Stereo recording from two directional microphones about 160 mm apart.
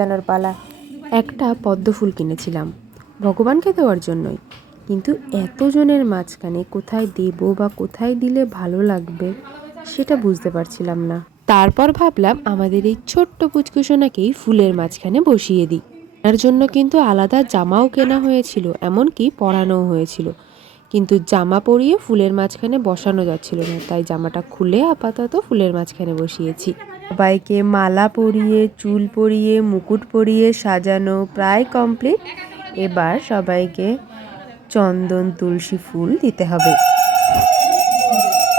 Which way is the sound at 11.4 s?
55° right (ahead or behind).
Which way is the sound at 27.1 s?
15° right (ahead or behind).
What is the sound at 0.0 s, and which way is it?
A woman's voice, 20° right (ahead or behind).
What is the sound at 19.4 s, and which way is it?
Speech, 40° right (ahead or behind).